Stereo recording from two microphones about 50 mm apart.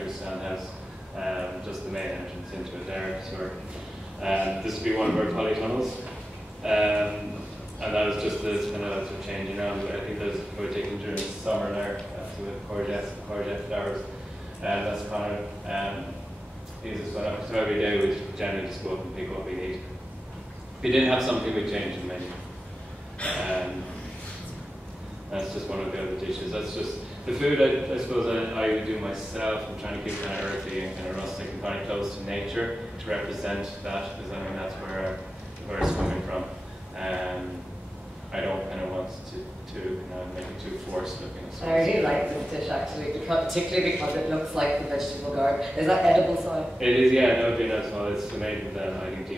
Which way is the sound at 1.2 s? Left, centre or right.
Centre.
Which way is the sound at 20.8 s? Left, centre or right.
Centre.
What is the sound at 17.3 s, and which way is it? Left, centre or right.
A man's voice, centre.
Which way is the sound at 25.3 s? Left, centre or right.
Centre.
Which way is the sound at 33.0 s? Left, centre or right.
Centre.